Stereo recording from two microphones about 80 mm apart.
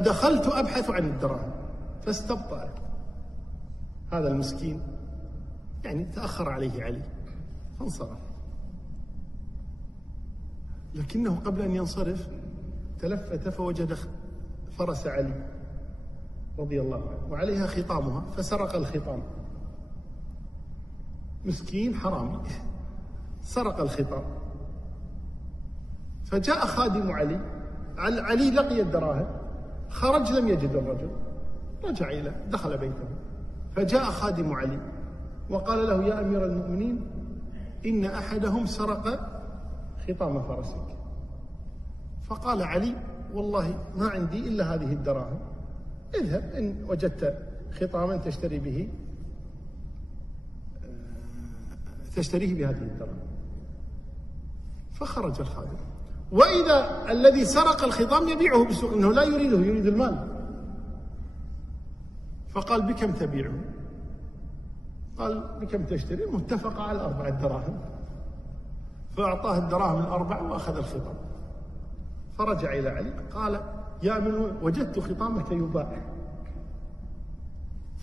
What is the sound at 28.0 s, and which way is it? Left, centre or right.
A woman's voice, centre.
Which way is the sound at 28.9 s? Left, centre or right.
Centre.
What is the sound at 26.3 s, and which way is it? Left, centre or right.
A woman's voice, centre.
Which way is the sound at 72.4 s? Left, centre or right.
Centre.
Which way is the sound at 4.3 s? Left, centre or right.
Centre.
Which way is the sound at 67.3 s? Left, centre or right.
Centre.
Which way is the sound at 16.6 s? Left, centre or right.
Centre.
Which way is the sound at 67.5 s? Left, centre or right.
Centre.